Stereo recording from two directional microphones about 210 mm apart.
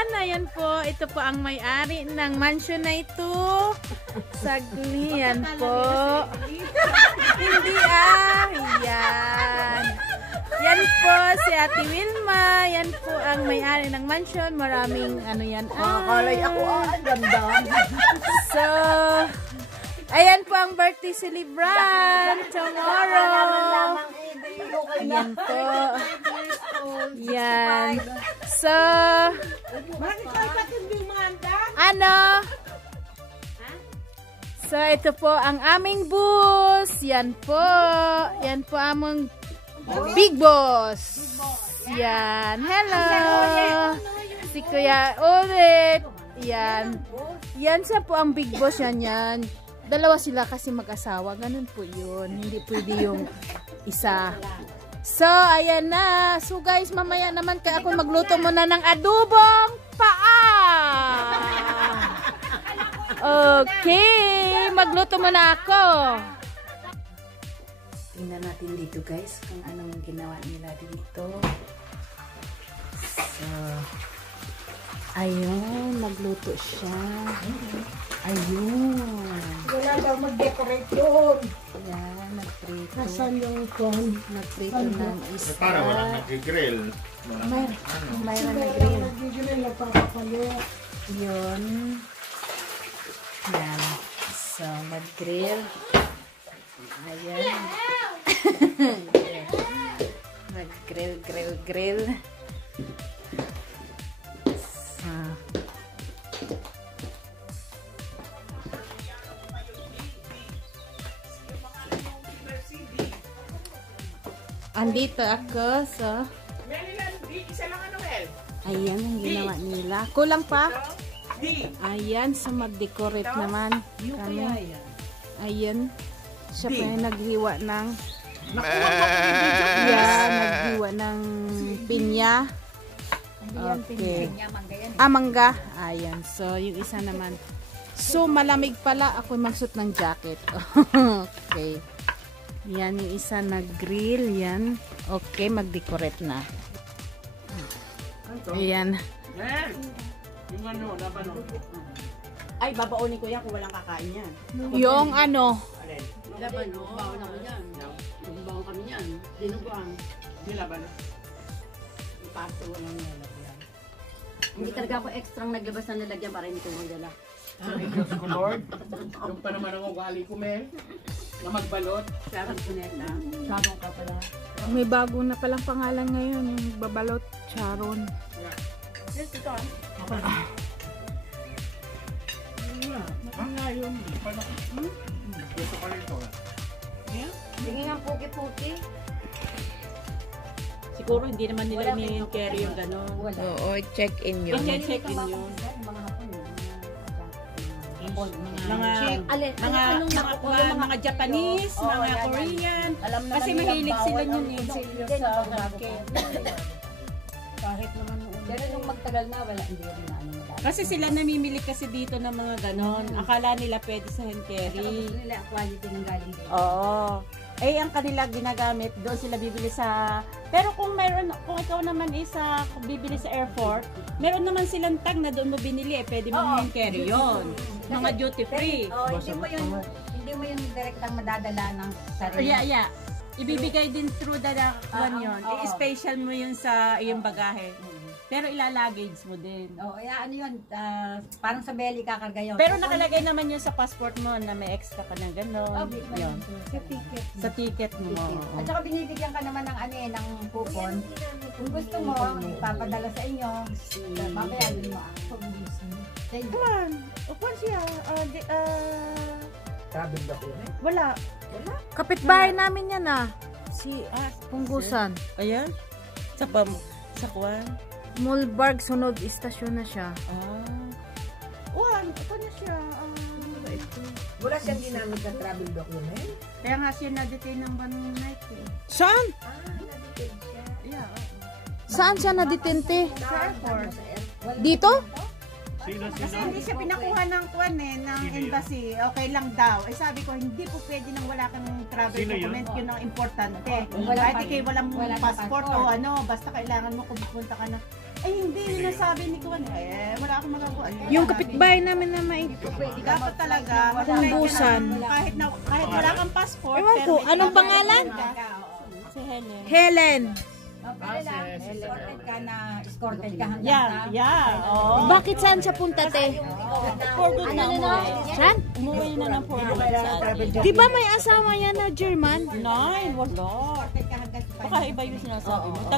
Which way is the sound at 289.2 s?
45° right (ahead or behind).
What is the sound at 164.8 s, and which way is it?
A woman's voice, 10° left (ahead or behind).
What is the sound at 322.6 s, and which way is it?
Speech, 30° right (ahead or behind).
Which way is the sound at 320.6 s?
30° left (ahead or behind).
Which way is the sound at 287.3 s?
45° right (ahead or behind).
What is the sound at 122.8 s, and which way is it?
A woman's voice, 25° right (ahead or behind).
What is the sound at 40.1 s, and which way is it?
Speech, 5° right (ahead or behind).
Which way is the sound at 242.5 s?
50° right (ahead or behind).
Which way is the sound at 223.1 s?
25° right (ahead or behind).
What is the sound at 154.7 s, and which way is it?
Speech, 20° right (ahead or behind).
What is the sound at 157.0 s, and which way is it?
Speech, centre (ahead or behind).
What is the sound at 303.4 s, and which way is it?
A woman's voice, 40° right (ahead or behind).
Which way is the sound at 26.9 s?
10° right (ahead or behind).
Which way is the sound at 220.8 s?
20° right (ahead or behind).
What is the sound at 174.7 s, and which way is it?
Speech, 25° right (ahead or behind).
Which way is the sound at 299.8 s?
45° right (ahead or behind).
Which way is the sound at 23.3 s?
10° right (ahead or behind).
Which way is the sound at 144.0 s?
10° right (ahead or behind).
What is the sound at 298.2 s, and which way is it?
Speech, centre (ahead or behind).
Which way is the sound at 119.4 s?
20° right (ahead or behind).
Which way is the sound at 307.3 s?
30° left (ahead or behind).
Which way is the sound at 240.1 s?
15° right (ahead or behind).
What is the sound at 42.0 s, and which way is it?
Music, 10° right (ahead or behind).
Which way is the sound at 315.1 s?
30° left (ahead or behind).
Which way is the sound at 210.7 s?
50° right (ahead or behind).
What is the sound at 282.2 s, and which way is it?
A woman's voice, 15° left (ahead or behind).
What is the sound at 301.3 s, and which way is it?
Speech, 45° left (ahead or behind).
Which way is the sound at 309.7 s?
45° left (ahead or behind).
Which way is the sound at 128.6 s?
Centre (ahead or behind).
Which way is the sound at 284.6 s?
15° left (ahead or behind).